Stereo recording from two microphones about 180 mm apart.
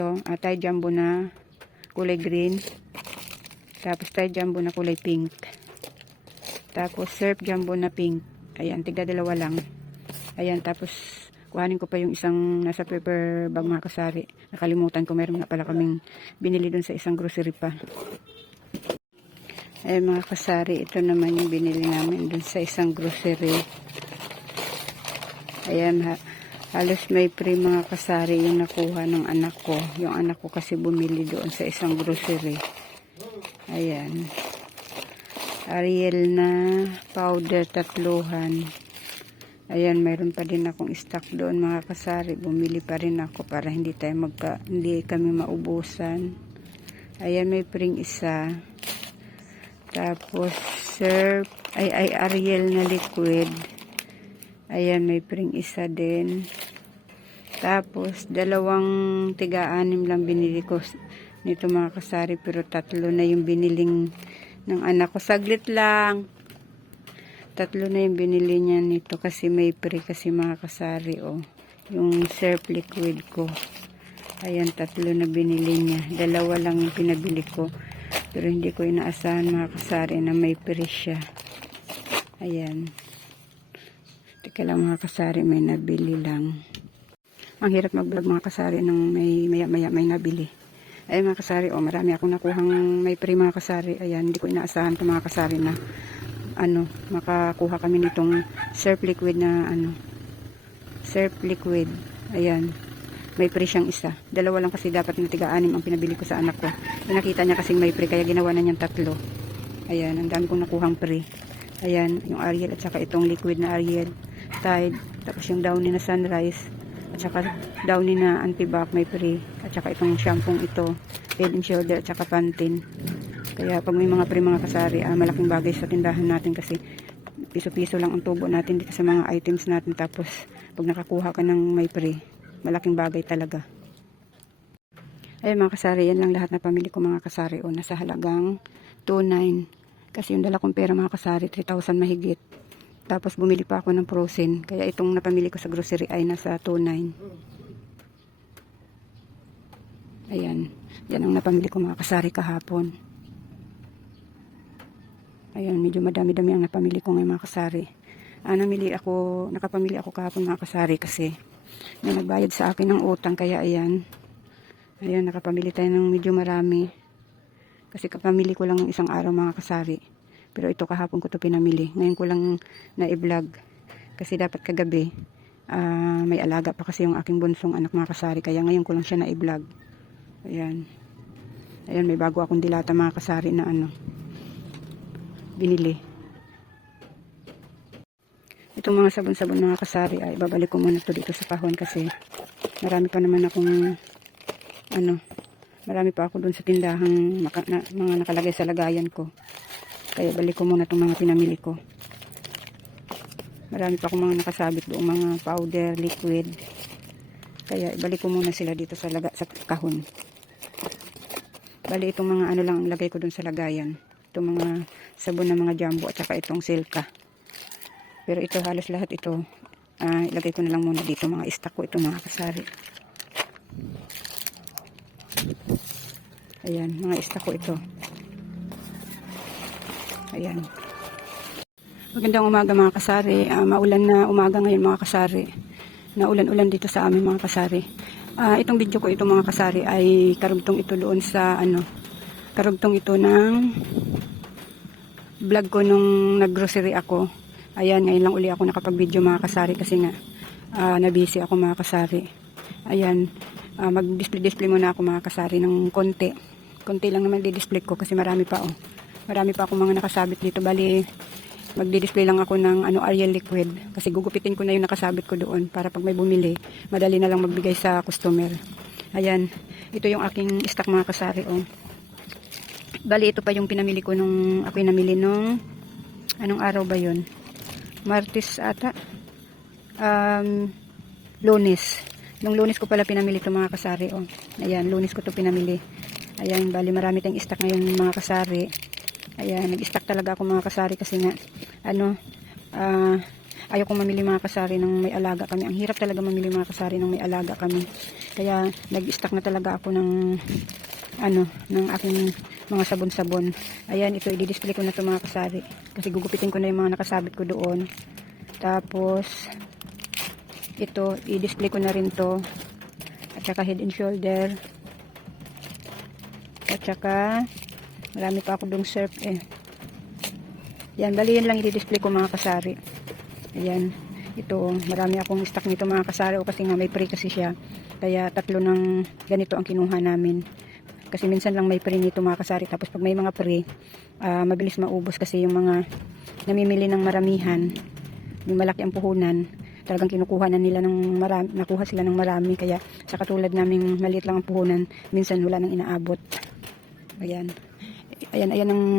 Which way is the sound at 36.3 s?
15° left (ahead or behind).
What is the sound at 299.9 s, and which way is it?
Speech, 15° left (ahead or behind).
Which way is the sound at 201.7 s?
Centre (ahead or behind).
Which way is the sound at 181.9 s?
15° left (ahead or behind).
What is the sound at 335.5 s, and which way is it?
Speech, 15° left (ahead or behind).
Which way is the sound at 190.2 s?
35° left (ahead or behind).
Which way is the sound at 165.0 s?
10° left (ahead or behind).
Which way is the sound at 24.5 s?
Centre (ahead or behind).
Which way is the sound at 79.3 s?
Centre (ahead or behind).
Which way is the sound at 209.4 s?
15° right (ahead or behind).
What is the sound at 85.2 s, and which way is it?
Speech, 25° left (ahead or behind).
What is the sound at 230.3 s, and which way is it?
Speech, centre (ahead or behind).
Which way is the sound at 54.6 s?
10° left (ahead or behind).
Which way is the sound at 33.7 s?
Centre (ahead or behind).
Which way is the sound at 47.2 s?
Centre (ahead or behind).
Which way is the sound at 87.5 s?
25° left (ahead or behind).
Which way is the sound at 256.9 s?
10° left (ahead or behind).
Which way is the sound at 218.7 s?
Centre (ahead or behind).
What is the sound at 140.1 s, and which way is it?
Speech, 20° left (ahead or behind).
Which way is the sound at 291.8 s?
10° left (ahead or behind).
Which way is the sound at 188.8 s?
25° left (ahead or behind).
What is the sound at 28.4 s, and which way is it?
Speech, centre (ahead or behind).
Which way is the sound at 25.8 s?
10° left (ahead or behind).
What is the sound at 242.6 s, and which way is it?
A woman's voice, 20° left (ahead or behind).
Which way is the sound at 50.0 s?
Centre (ahead or behind).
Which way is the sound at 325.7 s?
10° left (ahead or behind).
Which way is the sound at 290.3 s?
15° left (ahead or behind).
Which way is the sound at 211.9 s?
5° left (ahead or behind).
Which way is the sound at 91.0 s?
5° left (ahead or behind).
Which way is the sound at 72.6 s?
Centre (ahead or behind).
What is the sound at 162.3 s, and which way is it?
Speech, 30° left (ahead or behind).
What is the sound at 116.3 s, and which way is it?
Speech, 5° left (ahead or behind).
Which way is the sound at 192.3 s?
10° right (ahead or behind).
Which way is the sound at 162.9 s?
40° left (ahead or behind).